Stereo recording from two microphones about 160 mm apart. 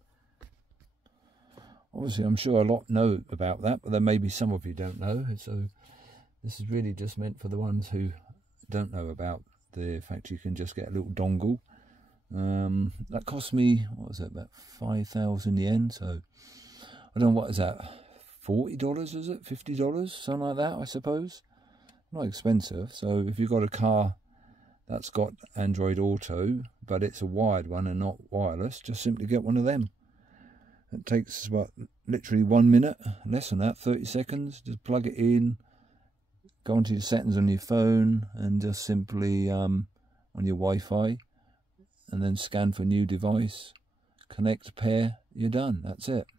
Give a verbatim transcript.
Obviously, I'm sure a lot know about that, but there may be some of you don't know. So this is really just meant for the ones who don't know about the fact you can just get a little dongle. Um, that cost me, what was it, about five thousand yen. So I don't know, what is that, forty dollars, is it? fifty dollars? Something like that, I suppose. Not expensive. So if you've got a car that's got Android Auto, but it's a wired one and not wireless, just simply get one of them. It takes, what, literally one minute, less than that, thirty seconds. Just plug it in, go into your settings on your phone, and just simply um, on your Wi-Fi, and then scan for new device, connect, pair, you're done. That's it.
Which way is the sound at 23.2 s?
40° right (ahead or behind).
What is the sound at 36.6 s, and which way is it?
Speech, 25° right (ahead or behind).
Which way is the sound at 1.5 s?
25° right (ahead or behind).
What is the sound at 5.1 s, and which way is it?
Speech, 60° right (ahead or behind).